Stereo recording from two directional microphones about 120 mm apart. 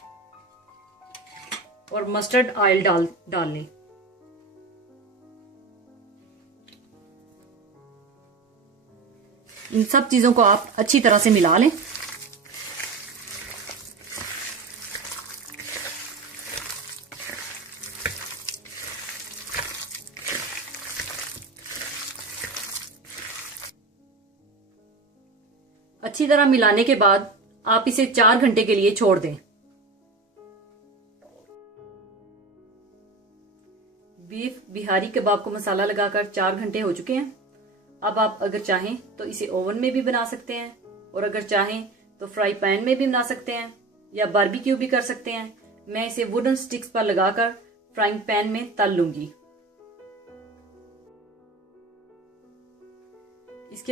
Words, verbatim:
और mustard oil डाल डाल लें। इन सब चीजों को आप अच्छी तरह से मिला लें। अच्छी तरह मिलाने के बाद आप इसे चार घंटे के लिए छोड़ दें। बीफ बिहारी कबाब को मसाला लगाकर चार घंटे हो चुके हैं। अब आप अगर चाहें तो इसे ओवन में भी बना सकते हैं, और अगर चाहें तो फ्राई पैन में भी बना सकते हैं, या बारबेक्यू भी कर सकते हैं। मैं इसे वुडन स्टिक्स पर लगाकर फ्राइंग पैन में तल लूंगी।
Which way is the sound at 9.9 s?
90° right.